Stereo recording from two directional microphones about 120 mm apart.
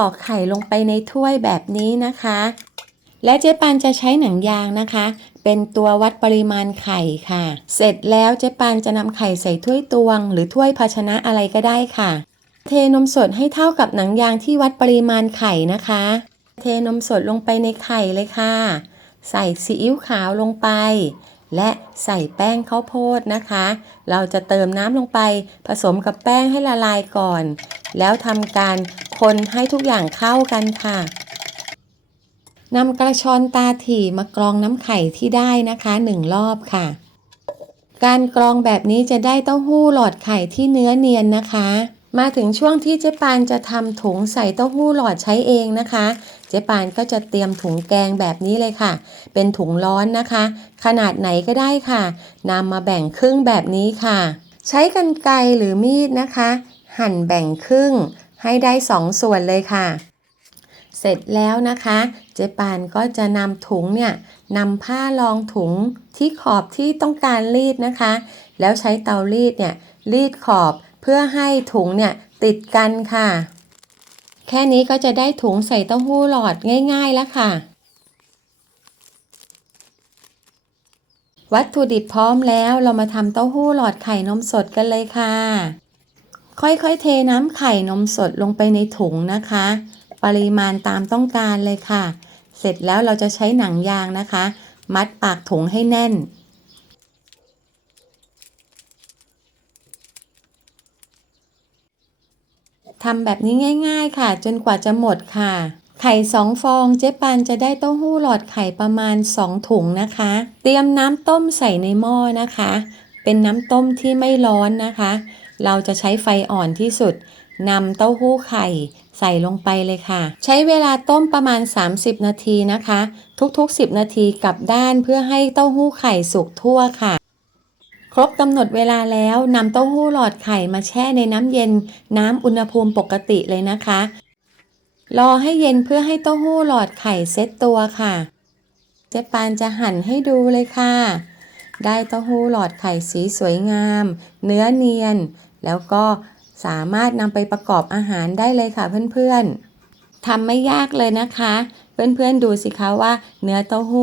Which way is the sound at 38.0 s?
40° right (ahead or behind).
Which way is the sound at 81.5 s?
40° right (ahead or behind).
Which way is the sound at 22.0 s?
25° right (ahead or behind).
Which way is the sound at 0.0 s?
20° right (ahead or behind).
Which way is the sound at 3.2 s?
45° right (ahead or behind).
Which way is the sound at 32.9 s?
45° right (ahead or behind).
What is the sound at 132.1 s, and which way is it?
Speech, 40° right (ahead or behind).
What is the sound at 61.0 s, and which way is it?
A woman's voice, 35° right (ahead or behind).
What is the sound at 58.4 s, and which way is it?
Speech, 15° right (ahead or behind).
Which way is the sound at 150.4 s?
40° right (ahead or behind).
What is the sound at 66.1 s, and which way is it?
A woman's voice, 30° right (ahead or behind).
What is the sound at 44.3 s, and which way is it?
A woman's voice, 30° right (ahead or behind).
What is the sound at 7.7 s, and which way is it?
A woman's voice, 35° right (ahead or behind).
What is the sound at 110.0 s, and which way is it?
A woman's voice, 45° right (ahead or behind).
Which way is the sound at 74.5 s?
40° right (ahead or behind).